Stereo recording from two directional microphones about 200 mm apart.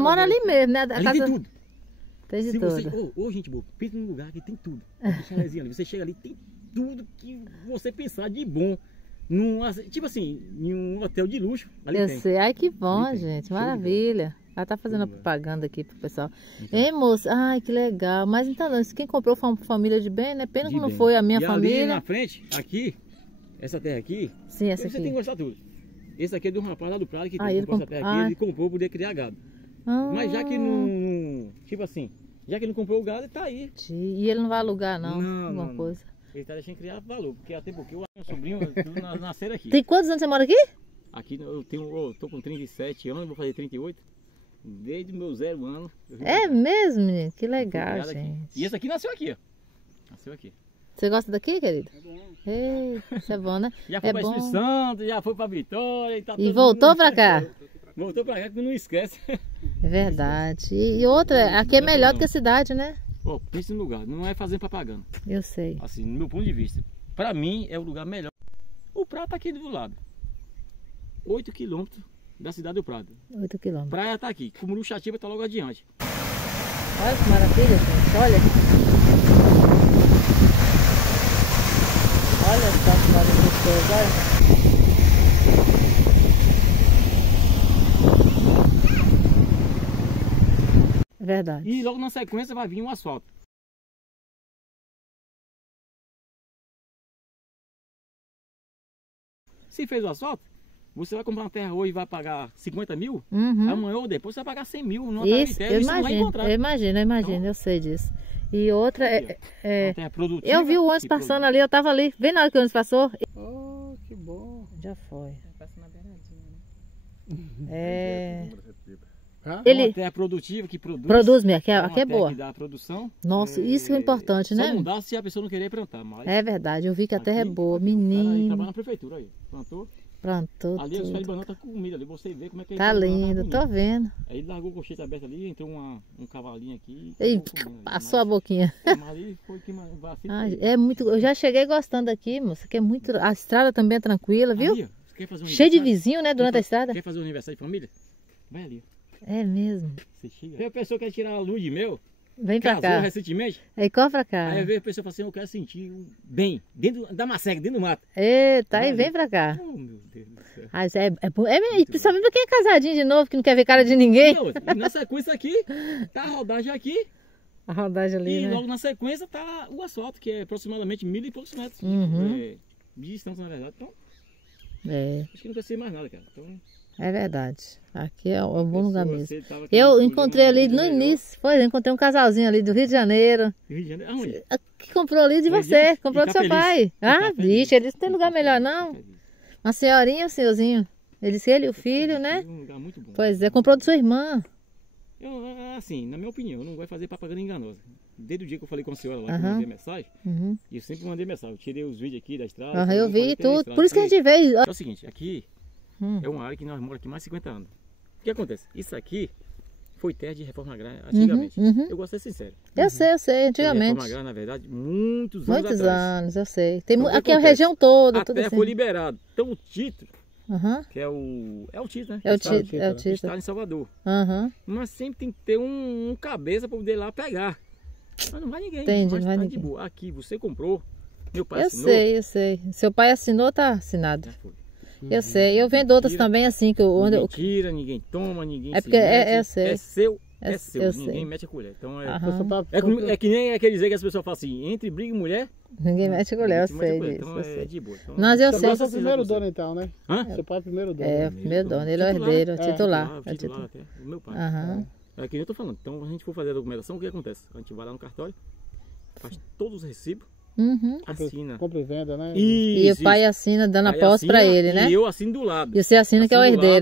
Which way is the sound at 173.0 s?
45° left (ahead or behind).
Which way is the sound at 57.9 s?
45° left (ahead or behind).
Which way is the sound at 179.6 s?
30° right (ahead or behind).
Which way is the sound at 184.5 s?
25° right (ahead or behind).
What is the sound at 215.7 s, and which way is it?
A woman's voice, 20° right (ahead or behind).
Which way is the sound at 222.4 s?
20° right (ahead or behind).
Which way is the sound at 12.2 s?
15° right (ahead or behind).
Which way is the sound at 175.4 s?
50° left (ahead or behind).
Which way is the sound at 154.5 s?
45° left (ahead or behind).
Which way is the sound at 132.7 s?
15° right (ahead or behind).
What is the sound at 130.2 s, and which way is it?
Speech, 15° right (ahead or behind).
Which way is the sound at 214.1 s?
10° left (ahead or behind).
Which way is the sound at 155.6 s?
45° left (ahead or behind).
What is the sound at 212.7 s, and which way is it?
A woman's voice, 15° right (ahead or behind).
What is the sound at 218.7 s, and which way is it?
Speech, 5° left (ahead or behind).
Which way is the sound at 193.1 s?
30° right (ahead or behind).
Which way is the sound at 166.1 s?
50° left (ahead or behind).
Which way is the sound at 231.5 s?
30° right (ahead or behind).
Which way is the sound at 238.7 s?
20° right (ahead or behind).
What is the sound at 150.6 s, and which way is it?
Speech, 40° left (ahead or behind).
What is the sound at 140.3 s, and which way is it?
Speech, 20° right (ahead or behind).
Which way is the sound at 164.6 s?
15° right (ahead or behind).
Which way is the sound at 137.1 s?
20° right (ahead or behind).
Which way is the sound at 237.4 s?
15° left (ahead or behind).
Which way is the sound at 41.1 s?
20° left (ahead or behind).